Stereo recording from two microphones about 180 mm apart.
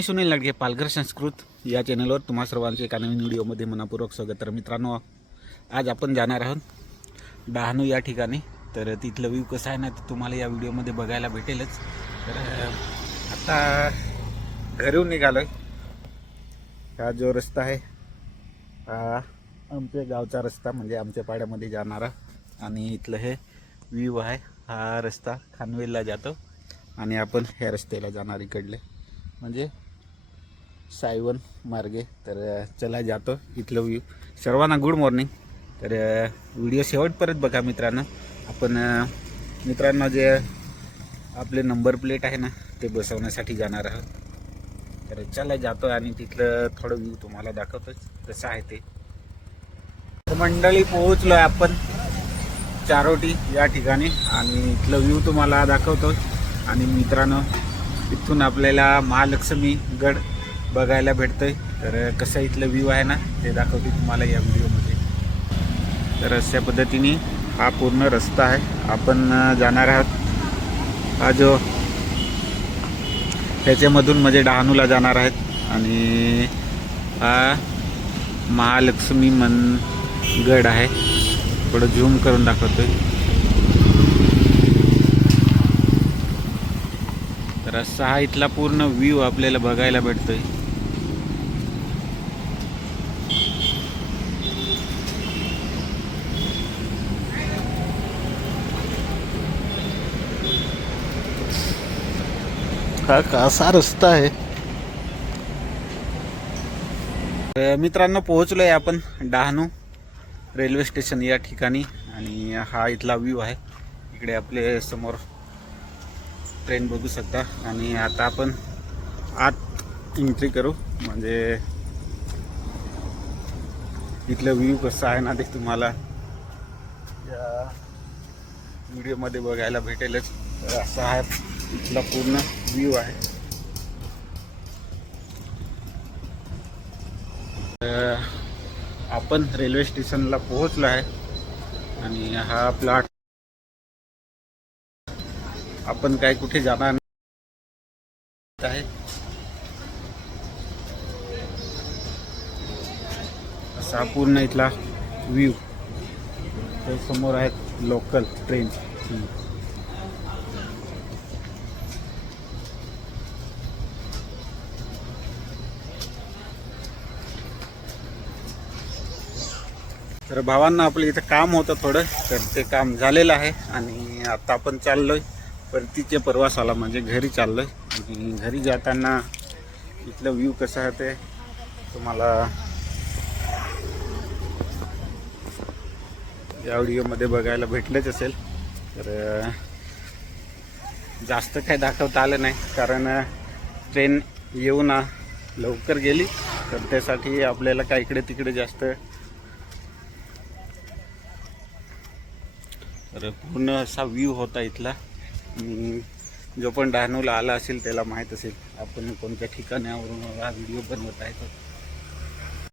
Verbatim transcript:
सुनील लाडके पालघर संस्कृत या चॅनलवर तुम्हा सर्वांचे एका नवीन व्हिडिओमध्ये मनपूर्वक स्वागत। तर मित्रांनो, आज आपण जाणार आहोत डहाणू या ठिकाणी। तर तिथलं व्ह्यू कसं आहे ना ते तुम्हाला या व्हिडिओमध्ये बघायला भेटेलच। तर आता घरून निघालोय। हा जो रस्ता आहे हा आमच्या गावचा रस्ता, म्हणजे आमच्या पाड्यामध्ये जाणारा, आणि इथलं हे व्ह्यू आहे। हा रस्ता खानवेलला जातो आणि आपण ह्या रस्त्याला जाणार इकडले, म्हणजे सायवन मार्गे। तर चला जातो इथलं व्ह्यू। सर्वांना गुड मॉर्निंग। तर व्हिडिओ शेवटपर्यंत बघा मित्रांनो। आपण मित्रांनो जे आपले नंबर प्लेट आहे ना ते बसवण्यासाठी जाणार आहोत। तर चला जातो आणि तिथलं थोडं व्ह्यू तुम्हाला दाखवतो कसं आहे ते। तर मंडळी पोहोचलो आहे आपण चारोटी या ठिकाणी आणि इथलं व्ह्यू तुम्हाला दाखवतो। आणि मित्रांनो इथून आपल्याला महालक्ष्मी गड बघायला भेटतोय। तर कसं इथलं व्ह्यू आहे ना ते दाखवते तुम्हाला या व्हिडिओमध्ये। तर अशा पद्धतीने हा पूर्ण रस्ता आहे। आपण जाणार आहोत हा जो ह्याच्यामधून म्हणजे डहाणूला जाणार आहेत। आणि हा महालक्ष्मी मन गड आहे। थोडं झूम करून दाखवतोय। तर असा हा इथला पूर्ण व्ह्यू आपल्याला बघायला भेटतोय। हा कसा रस्ता आहे। मित्रांनो पोहोचलोय आपण डहाणू रेल्वे स्टेशन या ठिकाणी आणि हा इथला व्ह्यू आहे। इकडे आपले समोर ट्रेन बघू शकता। आणि आता आपण आत एंट्री करू, म्हणजे इथलं व्ह्यू कसं आहे ना ते तुम्हाला या व्हिडिओमध्ये बघायला भेटेलच। तर असा आहे इथला पूर्ण व्ह्यू आहे। आपण रेल्वे स्टेशनला पोहोचलो आहे आणि हा प्लॉट आपण काय कुठे जाणार आहे। असा पूर्ण इथला व्ह्यू। तर समोर आहेत लोकल ट्रेन। तर भावांना आपलं इथं काम होतं थोडं, तर ते काम झालेलं आहे आणि आता आपण चाललोय परतीच्या प्रवासाला, म्हणजे घरी चाललोय। आणि घरी जाताना इथलं व्ह्यू कसं आहे ते तुम्हाला या व्हिडिओमध्ये बघायला भेटलेच असेल। तर जास्त काय दाखवता आलं नाही, कारण ट्रेन येऊन लवकर गेली, तर त्यासाठी आपल्याला काय इकडे तिकडे जास्त। तर पूर्ण असा व्ह्यू होता इथला। जो पण डहाणूला आला असेल त्याला माहीत असेल आपण कोणत्या ठिकाणावरून हा व्हिडिओ बनवत आहे।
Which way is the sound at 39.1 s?
55° left (ahead or behind).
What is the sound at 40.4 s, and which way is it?
Vehicle, 65° left (ahead or behind).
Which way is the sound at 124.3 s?
Centre (ahead or behind).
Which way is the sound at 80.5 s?
5° left (ahead or behind).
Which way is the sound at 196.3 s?
30° left (ahead or behind).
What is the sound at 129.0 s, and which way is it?
Speech, centre (ahead or behind).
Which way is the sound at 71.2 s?
10° left (ahead or behind).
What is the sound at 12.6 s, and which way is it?
Vehicle, 40° left (ahead or behind).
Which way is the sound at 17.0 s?
10° left (ahead or behind).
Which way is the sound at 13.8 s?
70° left (ahead or behind).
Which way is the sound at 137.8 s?
5° left (ahead or behind).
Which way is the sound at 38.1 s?
50° left (ahead or behind).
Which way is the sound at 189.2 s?
5° right (ahead or behind).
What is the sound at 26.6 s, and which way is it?
Speech, 15° left (ahead or behind).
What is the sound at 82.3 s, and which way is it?
Speech, 10° left (ahead or behind).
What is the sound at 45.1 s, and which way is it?
Speech, centre (ahead or behind).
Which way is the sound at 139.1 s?
5° left (ahead or behind).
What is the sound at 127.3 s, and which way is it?
Speech, centre (ahead or behind).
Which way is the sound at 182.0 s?
20° right (ahead or behind).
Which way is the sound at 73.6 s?
15° left (ahead or behind).